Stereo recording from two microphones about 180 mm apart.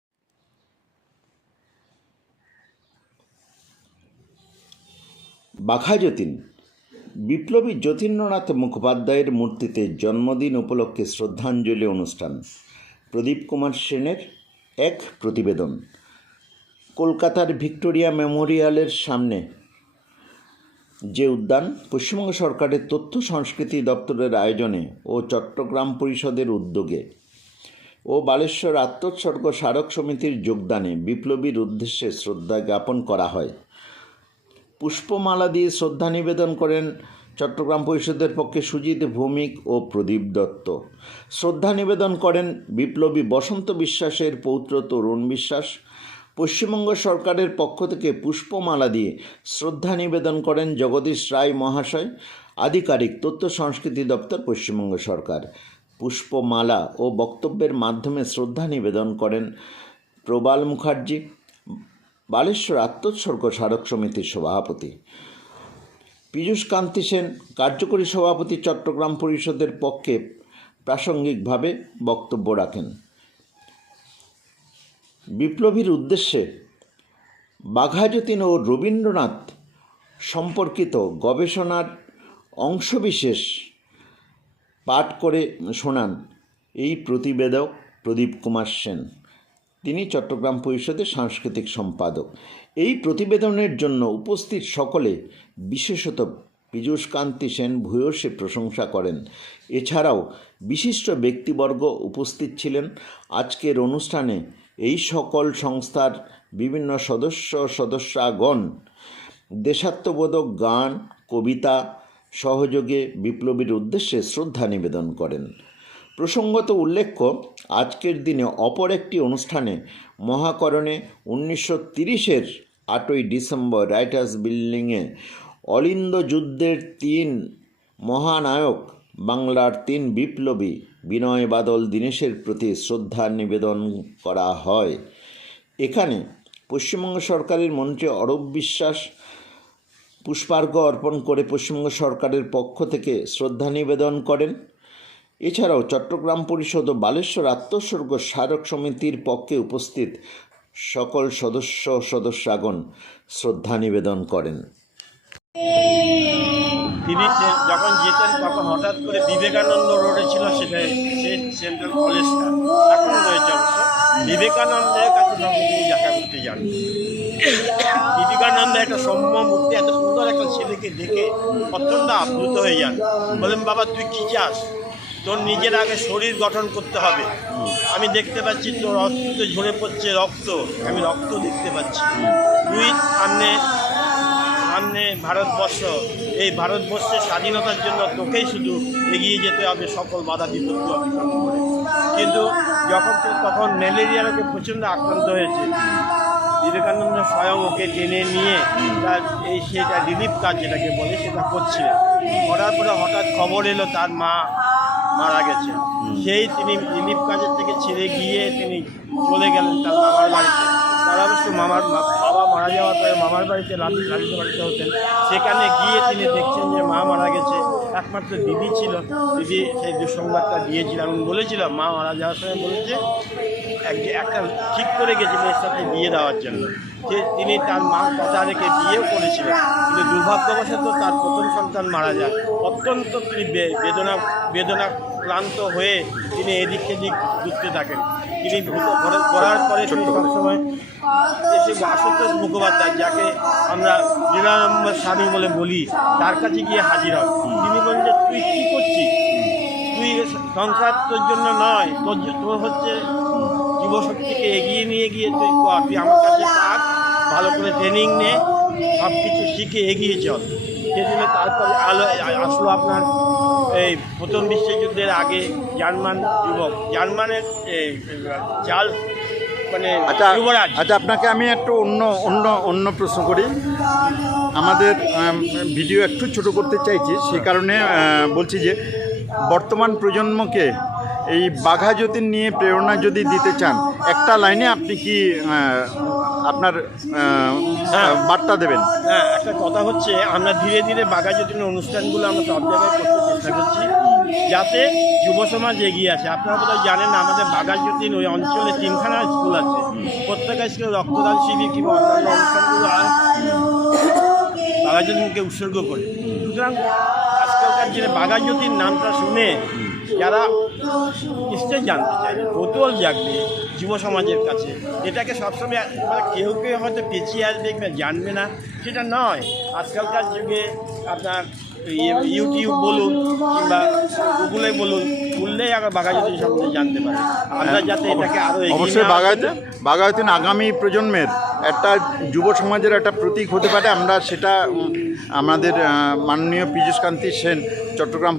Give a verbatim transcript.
বাঘা যতীন বিপ্লবী যতীন্দ্রনাথ মুখোপাধ্যায়ের মূর্তিতে জন্মদিন উপলক্ষে শ্রদ্ধাঞ্জলি অনুষ্ঠান। প্রদীপ কুমার সেনের এক প্রতিবেদন। কলকাতার ভিক্টোরিয়া মেমোরিয়ালের সামনে যে উদ্যান পশ্চিমবঙ্গ সরকারের তথ্য সংস্কৃতি দপ্তরের আয়োজনে ও চট্টগ্রাম পরিষদের উদ্যোগে ও বালেশ্বর আত্মোৎসর্গ স্মারক সমিতির যোগদানে বিপ্লবীর উদ্দেশ্যে শ্রদ্ধা জ্ঞাপন করা হয়। পুষ্পমালা দিয়ে শ্রদ্ধা নিবেদন করেন চট্টগ্রাম পরিষদের পক্ষে সুজিত ভৌমিক ও প্রদীপ দত্ত। শ্রদ্ধা নিবেদন করেন বিপ্লবী বসন্ত বিশ্বাসের পৌত্র তরুণ বিশ্বাস। পশ্চিমবঙ্গ সরকারের পক্ষ থেকে পুষ্পমালা দিয়ে শ্রদ্ধা নিবেদন করেন জগদীশ রায় মহাশয়, আধিকারিক তথ্য সংস্কৃতি দপ্তর পশ্চিমবঙ্গ সরকার। পুষ্পমালা ও বক্তব্যের মাধ্যমে শ্রদ্ধা নিবেদন করেন প্রবাল মুখার্জি, বালেশ্বর আত্মোৎসর্গ স্মারক সমিতির সভাপতি। পীযূষ কান্তি সেন, কার্যকরী সভাপতি, চট্টগ্রাম পরিষদের পক্ষে প্রাসঙ্গিকভাবে বক্তব্য রাখেন। বিপ্লবীর উদ্দেশ্যে বাঘা যতীন ও রবীন্দ্রনাথ সম্পর্কিত গবেষণার অংশবিশেষ পাঠ করে শোনান এই প্রতিবেদক প্রদীপ কুমার সেন। তিনি চট্টগ্রাম পরিষদের সাংস্কৃতিক সম্পাদক। এই প্রতিবেদনের জন্য উপস্থিত সকলে, বিশেষত পীযূষ কান্তি সেন, ভূয়সী প্রশংসা করেন। এছাড়াও বিশিষ্ট ব্যক্তিবর্গ উপস্থিত ছিলেন। আজকের অনুষ্ঠানে এই সকল সংস্থার বিভিন্ন সদস্য সদস্যগণ দেশাত্মবোধক গান, কবিতা সহযোগে বিপ্লবীর উদ্দেশ্যে শ্রদ্ধা নিবেদন করেন। প্রসঙ্গত উল্লেখ্য, আজকের দিনে অপর একটি অনুষ্ঠানে মহাকরণে উনিশশো তিরিশের আটই ডিসেম্বর রাইটার্স বিল্ডিংয়ে অলিন্দ যুদ্ধের তিন মহানায়ক, বাংলার তিন বিপ্লবী বিনয় বাদল দীনেশের প্রতি শ্রদ্ধা নিবেদন করা হয়। এখানে পশ্চিমবঙ্গ সরকারের মন্ত্রী অরূপ বিশ্বাস পুষ্পার্ঘ্য অর্পণ করে পশ্চিমবঙ্গ সরকারের পক্ষ থেকে শ্রদ্ধা নিবেদন করেন। এছাড়াও চট্টগ্রাম পরিষদ ও বালেশ্বর আত্মোৎসর্গ স্মারক সমিতির পক্ষে উপস্থিত সকল সদস্য সদস্যগণ শ্রদ্ধা নিবেদন করেন। তিনি যখন যেতেন তখন হঠাৎ করে বিবেকানন্দ রোডে ছিল সেটা সেই সেন্ট্রাল কলেজটা, এখন রয়েছে অবশ্য। বিবেকানন্দের কাছে তখন তিনি দেখা করতে যান। বিবেকানন্দ একটা সৌম্য মূর্তি, এত সুন্দর একটা ছেলেকে দেখে অত্যন্ত আপ্লুত হয়ে যান। বলেন, বাবা তুই কী চাস? তোর নিজের আগে শরীর গঠন করতে হবে। আমি দেখতে পাচ্ছি তোর রক্ত ঝরে পড়ছে, রক্ত আমি রক্ত দেখতে পাচ্ছি। তুই সামনে সামনে ভারতবর্ষ, এই ভারতবর্ষের স্বাধীনতার জন্য তোকেই শুধু এগিয়ে যেতে হবে সকল বাধা বিপত্তি অতিক্রম করে। কিন্তু যখন তখন ম্যালেরিয়া রোগে প্রচণ্ড আক্রান্ত হয়েছে, বিবেকানন্দ স্বয়ং ওকে টেনে নিয়ে তার এই সেটা রিলিফ কাজ যেটাকে বলে সেটা করছে। করার পরে হঠাৎ খবর এলো তার মা মারা গেছে। সেই তিনি রিলিফ কাজের থেকে ছেড়ে গিয়ে তিনি চলে গেলেন তার মামার বাড়িতে। তার অবশ্য মামার বাবা মারা যাওয়ার পরে মামার বাড়িতে লালিত বাড়িতে হতেন। সেখানে গিয়ে তিনি দেখছেন যে মা মারা গেছে। একমাত্র দিদি ছিল, দিদি সেই দুঃসংবাদটা দিয়েছিল। আমি বলেছিলাম মা মারা যাওয়ার সময় বলেছে একটা ঠিক করে গেছে মেয়ের সাথে বিয়ে দেওয়ার জন্য। যে তিনি তার মা কথা রেখে বিয়েও করেছিলেন, কিন্তু দুর্ভাগ্যবশত তার প্রথম সন্তান মারা যায়। অত্যন্ত তিনি বেদনা বেদনা ক্লান্ত হয়ে তিনি এদিক সেদিক ঘুরতে থাকেন। তিনি করার পরে তিনি সবসময় এসে আশুতোষ মুখোপাধ্যায়, যাকে আমরা নিরানম্বর স্বামী বলে বলি, তার কাছে গিয়ে হাজির হন। তিনি বলেন যে তুই কী করছিস, তুই সংসার তোর জন্য নয়, তোর তোর হচ্ছে যুবশক্তিকে এগিয়ে নিয়ে গিয়ে তুই কর, তুই আমার কাছে থাক, ভালো করে ট্রেনিং নে, সব কিছু শিখে এগিয়ে চল। সেজন্য তারপরে আলো আসলো আপনার এই প্রথম বিশ্বযুদ্ধের আগে জার্মান যুবক, জার্মানের এই চার্লস মানে যুবরাজ। আচ্ছা, আপনাকে আমি একটু অন্য অন্য অন্য প্রশ্ন করি। আমাদের ভিডিও একটু ছোট করতে চাইছি, সে কারণে বলছি যে বর্তমান প্রজন্মকে এই বাঘা যতীন নিয়ে প্রেরণা যদি দিতে চান, একটা লাইনে আপনি কি আপনার বার্তা দেবেন? হ্যাঁ, একটা কথা হচ্ছে আমরা ধীরে ধীরে বাঘা যতীনের অনুষ্ঠানগুলো আমরা সব জায়গায় করতে চেষ্টা করছি, যাতে যুব সমাজ এগিয়ে আসে। আপনারা বোধহয় জানেন না, আমাদের বাঘা যতীন ওই অঞ্চলে তিনখানা স্কুল আছে। প্রত্যেক স্কুলে রক্তদান শিবির কিংবা অন্যান্য অনুষ্ঠানগুলো আর বাঘা যতীনকে উৎসর্গ করে। সুতরাং আজকালকার দিনে বাঘা যতীন নামটা শুনে যারা নিশ্চয়ই জানতে চায়, কৌতূহল জাগবে যুব সমাজের কাছে। এটাকে সবসময় মানে কেউ কেউ হয়তো পেছিয়ে আসবে কিংবা জানবে না, সেটা নয়। আজকালকার যুগে আপনার ইউটিউব বলুন কিংবা গুগলে বলুন, খুললেই আগে বাঘা যতীন সম্বন্ধে জানতে পারে। আমরা যাতে এটাকে আরও অবশ্যই বাঘা বাঘা যতীন আগামী প্রজন্মের একটা যুব সমাজের একটা প্রতীক হতে পারে। আমরা সেটা আমাদের মাননীয় পীযূষ কান্তি সেন চট্টগ্রাম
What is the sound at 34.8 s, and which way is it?
A man's voice, 30° left (ahead or behind).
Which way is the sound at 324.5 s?
Centre (ahead or behind).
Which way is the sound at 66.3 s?
30° left (ahead or behind).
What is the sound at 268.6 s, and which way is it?
A man's voice, 5° left (ahead or behind).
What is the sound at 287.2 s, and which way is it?
A man's voice, centre (ahead or behind).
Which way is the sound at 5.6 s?
35° left (ahead or behind).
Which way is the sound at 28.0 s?
35° left (ahead or behind).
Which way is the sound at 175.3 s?
Centre (ahead or behind).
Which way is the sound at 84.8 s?
35° left (ahead or behind).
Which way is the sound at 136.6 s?
35° left (ahead or behind).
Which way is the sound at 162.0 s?
5° right (ahead or behind).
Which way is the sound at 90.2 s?
35° left (ahead or behind).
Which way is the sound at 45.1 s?
30° left (ahead or behind).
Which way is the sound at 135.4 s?
35° left (ahead or behind).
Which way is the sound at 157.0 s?
5° right (ahead or behind).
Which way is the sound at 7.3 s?
35° left (ahead or behind).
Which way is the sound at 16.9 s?
30° left (ahead or behind).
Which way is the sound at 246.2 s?
5° right (ahead or behind).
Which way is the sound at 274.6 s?
Centre (ahead or behind).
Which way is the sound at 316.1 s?
Centre (ahead or behind).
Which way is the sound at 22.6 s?
35° left (ahead or behind).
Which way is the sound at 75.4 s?
30° left (ahead or behind).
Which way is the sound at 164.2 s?
Centre (ahead or behind).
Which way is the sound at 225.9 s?
5° right (ahead or behind).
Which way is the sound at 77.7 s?
35° left (ahead or behind).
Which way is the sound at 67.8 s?
30° left (ahead or behind).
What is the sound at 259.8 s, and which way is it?
A man's voice, centre (ahead or behind).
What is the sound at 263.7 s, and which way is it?
A man's voice, 5° right (ahead or behind).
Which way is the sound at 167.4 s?
Centre (ahead or behind).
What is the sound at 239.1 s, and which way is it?
A man's voice, centre (ahead or behind).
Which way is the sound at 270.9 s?
Centre (ahead or behind).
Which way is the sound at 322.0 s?
Centre (ahead or behind).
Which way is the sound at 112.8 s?
35° left (ahead or behind).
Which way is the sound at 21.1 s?
35° left (ahead or behind).